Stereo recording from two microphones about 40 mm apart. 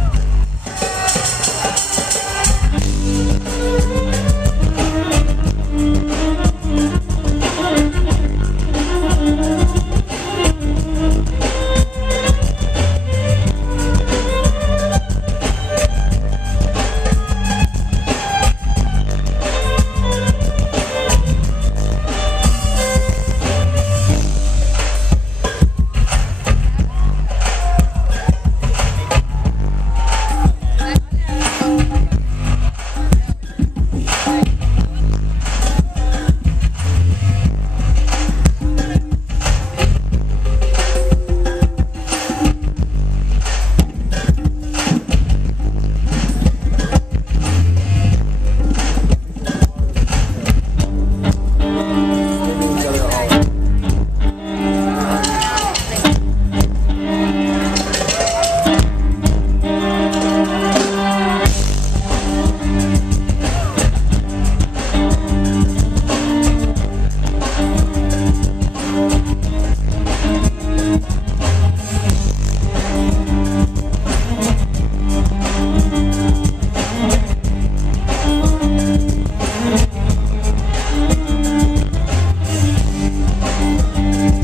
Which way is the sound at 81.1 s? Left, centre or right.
Left.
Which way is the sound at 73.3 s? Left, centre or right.
Left.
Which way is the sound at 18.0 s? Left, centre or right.
Left.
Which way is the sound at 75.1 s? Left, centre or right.
Left.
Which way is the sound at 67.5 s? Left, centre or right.
Left.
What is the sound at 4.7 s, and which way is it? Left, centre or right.
Music, centre.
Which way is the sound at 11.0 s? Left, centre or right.
Left.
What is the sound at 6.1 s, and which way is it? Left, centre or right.
Music, left.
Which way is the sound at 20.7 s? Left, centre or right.
Centre.